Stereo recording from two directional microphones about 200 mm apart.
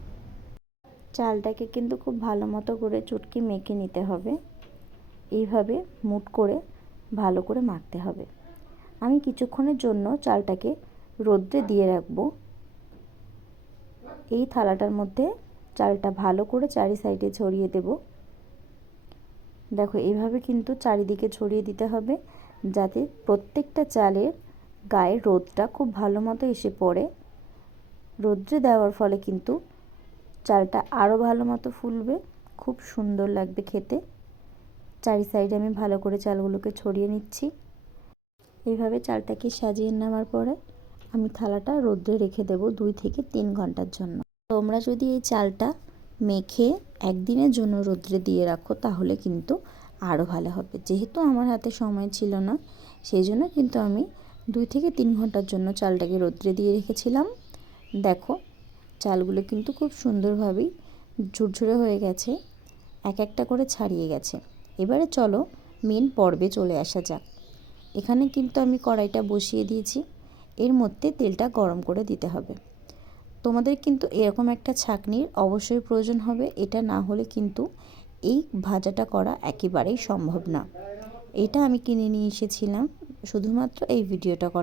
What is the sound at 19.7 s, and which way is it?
A woman's voice, 15° right (ahead or behind).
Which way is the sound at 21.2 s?
15° right (ahead or behind).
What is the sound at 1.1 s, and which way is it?
A woman's voice, 15° right (ahead or behind).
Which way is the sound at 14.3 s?
15° right (ahead or behind).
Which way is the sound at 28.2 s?
15° right (ahead or behind).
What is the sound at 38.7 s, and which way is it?
A woman's voice, 10° right (ahead or behind).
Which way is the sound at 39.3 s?
25° right (ahead or behind).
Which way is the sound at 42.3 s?
20° right (ahead or behind).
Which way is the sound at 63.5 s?
20° right (ahead or behind).